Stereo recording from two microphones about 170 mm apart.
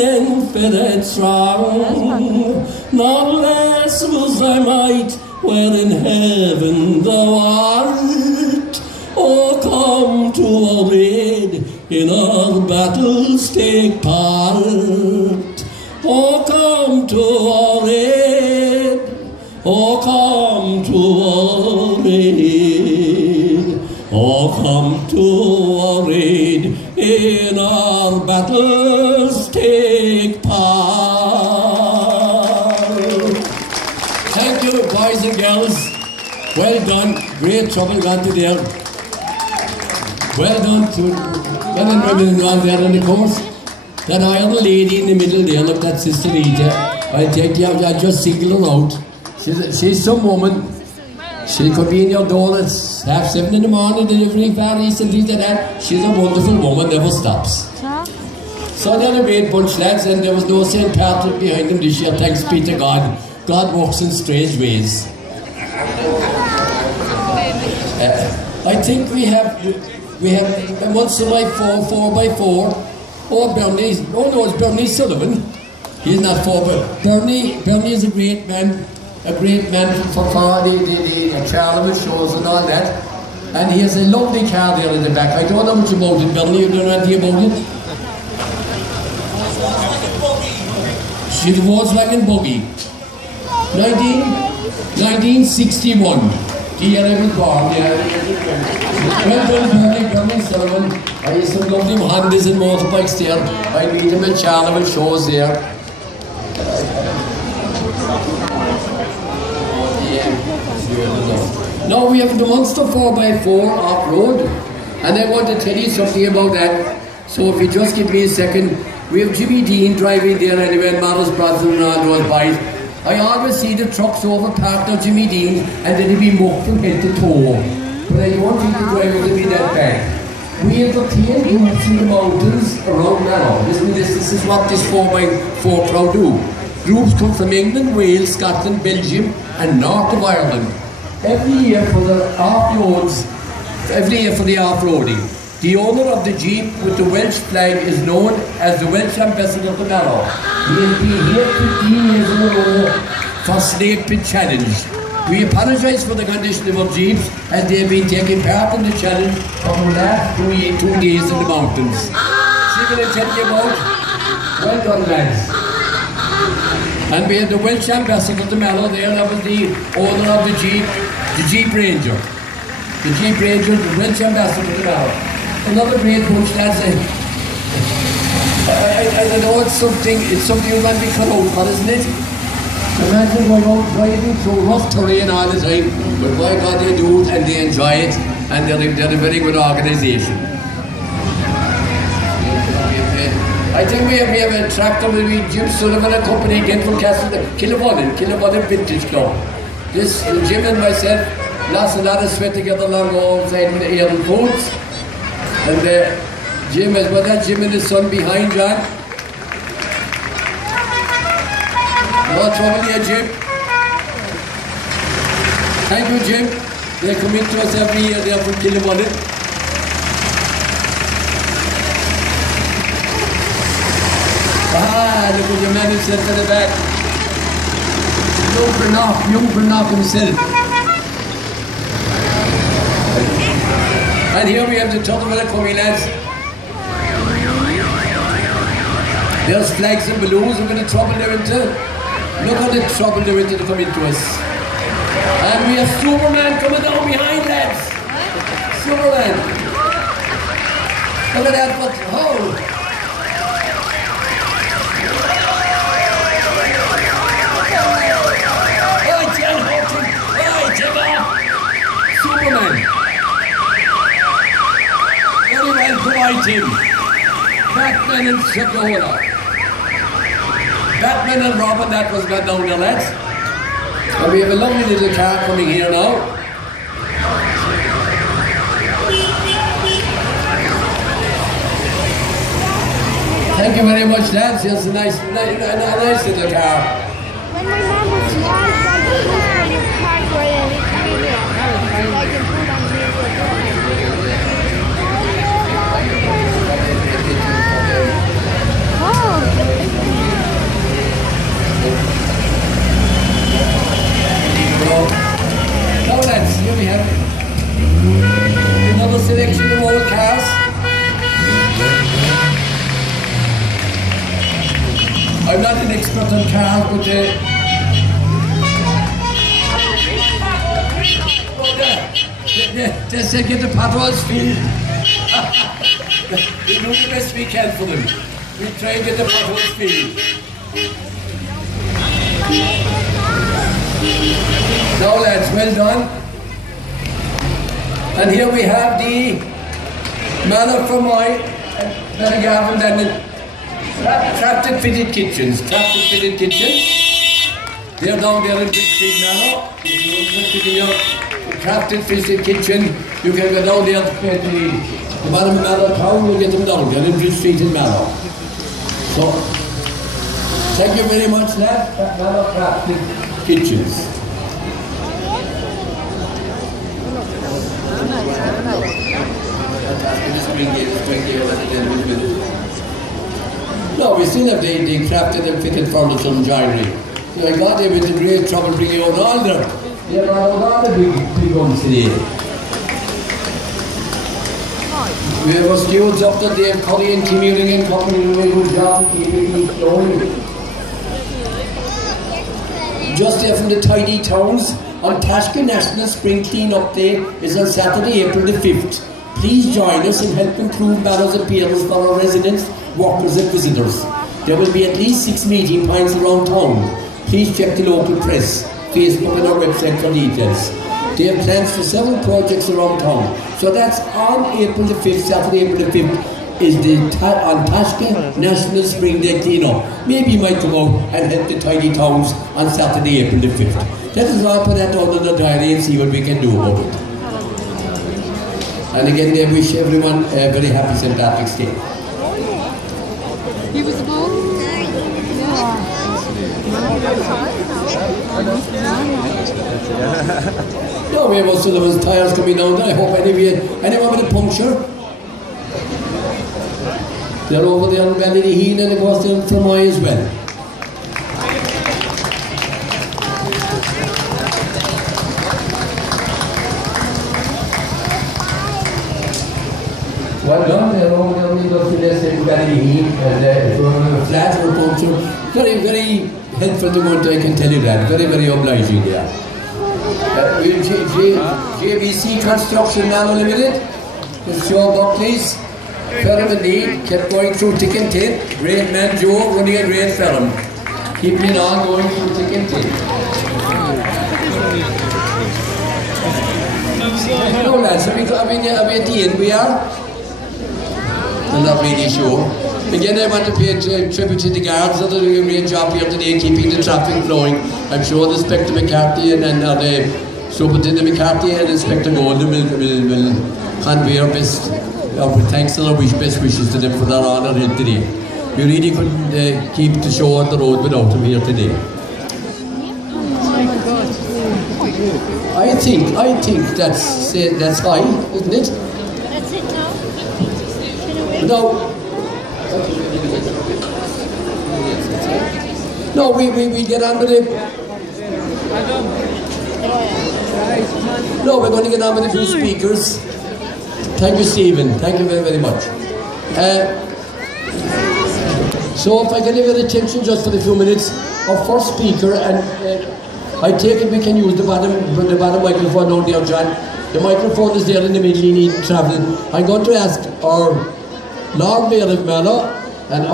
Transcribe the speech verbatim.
for throng, not less was thy might where in heaven thou art. O come to our aid, in our battles take part. O come to our aid, O come to our aid, O come to our aid, in our battles take part. Thank you, boys and girls. Well done. Great trouble gone to there. Well done to men and women involved there in the course. That iron lady in the middle there, look, that Sister Rita. I take you, I just single her out. She's, she's some woman. She could be in your door at half seven in the morning, delivering Paris and things like that. She's a wonderful woman, never stops. So they're a great bunch, lads, and there was no Saint Patrick behind them this year, thanks be to God. God works in strange ways. Uh, I think we have, we have once in my four, four by four. Oh, Bernie, oh no, it's Bernie Sullivan. He's not four, but Bernie, Bernie is a great man. A great man for, for the, the, the Charleville shows and all that. And he has a lovely car there in the back. I don't know much about it, Bernie, you don't know anything about it? She's a Volkswagen buggy. nineteen sixty-one. The year I was born, yeah. Well done, Bernie, Bernie Sullivan. I used to love them Hondas and motorbikes there. I meet them at Charleville shows there. Now we have the Monster four by four off-road, and I want to tell you something about that. So if you just give me a second, we have Jimmy Dean driving there anyway, and Morris Brothers and all those boys. I always see the trucks over parked on Jimmy Dean, and then he'll be mucked from head to toe. But I don't think the driver to be that bad. We entertain groups in the mountains around Mallow. Listen, this, this is what this four by four crowd do. Groups come from England, Wales, Scotland, Belgium, and north of Ireland. Every year for the off-roads, every year for the off-roading. The owner of the Jeep with the Welsh flag is known as the Welsh Ambassador to Mallow. He will be here fifteen years in a row for Snake Pit Challenge. We apologise for the condition of our Jeeps as they have been taking part in the challenge for the last two, two days in the mountains. See what I tell you about? Well done, lads. And we had the Welsh Ambassador to Mallow there, that was the owner of the Jeep, the Jeep Ranger. The Jeep Ranger, the Welsh Ambassador to Mallow. Another great bunch, lads. I, I, I know it's something, it's something you might be cut out for, isn't it? Imagine going out driving through rough terrain all the time, but by God they do it and they enjoy it, and they're, they're a very good organisation. I think we have, we have a tractor with Jim Sullivan and company again from Castle, Killavonnan, Killavonnan Vintage Club. This, Jim and myself, lost a lot of sweat together along all sides with the air and foods. And uh, Jim has got that Jim and his son behind John. No trouble here, Jim. Thank you, Jim. They come in to us every year, they are from Killavonnan. Ah, look at your man himself in the back. Young Bernock, young Bernock himself. And here we have the Tournament of Comey lads. There's flags and balloons, look at the trouble they're into. Look at the trouble they're into to come into us. And we have Superman coming down behind, lads. Superman. Look at that, but oh. Superman. Very well provided. Batman and Shakahola. Batman and Robin, that was got down there, lads. And we have a lovely little car coming here now. Thank you very much, lads. It's a nice, nice, nice little car. When my mom was small, I was on the park where they came here. I can put on oh. Now, lads, you'll be happy. Another selection of old cars. I'm not an expert on cars, but uh, but uh, they, they say get the potholes filled. We do the best we can for them. We try and get the potholes filled. Now lads, well done. And here we have the man of Fermoy and Bellygavin Daniel. Trapped and Fitted Kitchens, Trapped and Fitted Kitchens. They're down there in Big Big Manor. If you're interested in Trapped and Fitted Kitchen, you can go down there to pay the, the bottom of Manor Town, you'll get them down there in Bridge Street in Manor. So, thank you very much, lad. Manor Trapped Kitchens. No, we still have the, the crafted and fitted furniture and joinery. So I got them into great trouble bringing out all the, they brought out all the big, big ones today. We have our stewards up there, Dave Cully and Tim Ewing and Company doing a good job keeping things going. Just there from the Tidy Towns, on Tashka National Spring Clean-Up Day is on Saturday, April the fifth. Please join us and help improve manners and appearance for our residents, workers and visitors. There will be at least six meeting points around town. Please check the local press, Facebook and our website for details. They have plans for several projects around town. So that's on April the fifth, Saturday April the fifth, is the ta on Tashka National Spring Day Clean-Up. Maybe you might come out and help the Tidy Towns on Saturday April the fifth. Let us all put that down in the diary and see what we can do about it. And again, they wish everyone a very happy Saint Patrick's Day. He was the ball? No, we have also those tyres coming down there. I hope anybody, anyone with a puncture? They're over there on Ballydeheen and of course they're in Fermoy as well. Well done, they're over there on the industry in Ballydeheen and uh, for a flat or puncture. Very, very helpful to go, I can tell you that. Very, very obliging, yeah. Uh, J B C Construction Nano Limited, Mister Joe Buckley's firm indeed, kept going through thick and thin. Great man Joe, running a great firm. Keeping on going through thick and thin. Hello lads, I mean, I mean, I mean at the end we are. A lovely show. Again, I want to pay a tribute to the guards that are doing a great job here today, keeping the traffic flowing. I'm sure the Inspector McCarthy and, and uh, the Superintendent McCarthy and Inspector Golden will, will, will convey our best, our thanks and our wish, best wishes to them for their honour here today. We really couldn't uh, keep the show on the road without them here today. I think, I think that's uh, that's high, isn't it? That's it now. Now, no, we, we, we get on with it. No, we're going to get on with a few speakers. Thank you, Stephen. Thank you very, very much. Uh, so if I can have your attention just for a few minutes, our first speaker, and uh, I take it we can use the bottom, the bottom microphone down there, John. The microphone is there in the middle, you need travelling. I'm going to ask our Lord Mayor of Mallow and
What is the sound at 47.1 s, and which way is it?
A man's voice, 50° right (ahead or behind).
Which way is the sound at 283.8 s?
65° right (ahead or behind).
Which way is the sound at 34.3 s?
55° right (ahead or behind).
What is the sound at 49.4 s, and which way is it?
A man's voice, 15° right (ahead or behind).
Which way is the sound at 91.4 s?
50° right (ahead or behind).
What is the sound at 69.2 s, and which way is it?
A man's voice, 50° right (ahead or behind).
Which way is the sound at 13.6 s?
55° right (ahead or behind).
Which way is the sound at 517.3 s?
5° right (ahead or behind).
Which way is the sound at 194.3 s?
65° right (ahead or behind).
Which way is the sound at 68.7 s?
50° right (ahead or behind).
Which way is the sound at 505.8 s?
10° right (ahead or behind).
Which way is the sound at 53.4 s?
40° right (ahead or behind).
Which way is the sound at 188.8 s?
55° right (ahead or behind).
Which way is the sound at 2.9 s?
50° right (ahead or behind).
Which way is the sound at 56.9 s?
45° right (ahead or behind).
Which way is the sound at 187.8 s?
5° left (ahead or behind).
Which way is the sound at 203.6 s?
65° right (ahead or behind).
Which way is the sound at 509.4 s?
10° right (ahead or behind).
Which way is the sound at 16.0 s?
50° right (ahead or behind).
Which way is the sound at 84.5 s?
20° right (ahead or behind).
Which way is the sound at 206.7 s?
65° right (ahead or behind).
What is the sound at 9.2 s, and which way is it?
Music, 50° right (ahead or behind).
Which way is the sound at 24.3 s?
50° right (ahead or behind).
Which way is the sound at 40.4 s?
50° right (ahead or behind).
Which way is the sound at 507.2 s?
10° right (ahead or behind).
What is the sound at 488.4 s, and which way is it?
A man's voice, 15° right (ahead or behind).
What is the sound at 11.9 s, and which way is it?
Mantra, 60° right (ahead or behind).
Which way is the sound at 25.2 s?
55° right (ahead or behind).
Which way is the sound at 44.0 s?
45° right (ahead or behind).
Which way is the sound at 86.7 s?
45° right (ahead or behind).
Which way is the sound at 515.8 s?
5° right (ahead or behind).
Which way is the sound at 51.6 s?
10° right (ahead or behind).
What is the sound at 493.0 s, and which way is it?
A man's voice, centre (ahead or behind).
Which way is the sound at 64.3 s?
50° right (ahead or behind).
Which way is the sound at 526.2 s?
10° right (ahead or behind).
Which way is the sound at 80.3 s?
20° right (ahead or behind).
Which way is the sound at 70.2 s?
50° right (ahead or behind).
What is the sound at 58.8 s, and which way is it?
A man's voice, 45° right (ahead or behind).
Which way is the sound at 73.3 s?
50° right (ahead or behind).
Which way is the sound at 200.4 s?
65° right (ahead or behind).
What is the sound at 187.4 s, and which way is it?
A man's voice, 20° left (ahead or behind).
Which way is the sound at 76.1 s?
50° right (ahead or behind).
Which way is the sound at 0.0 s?
50° right (ahead or behind).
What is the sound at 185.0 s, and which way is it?
Speech, 10° left (ahead or behind).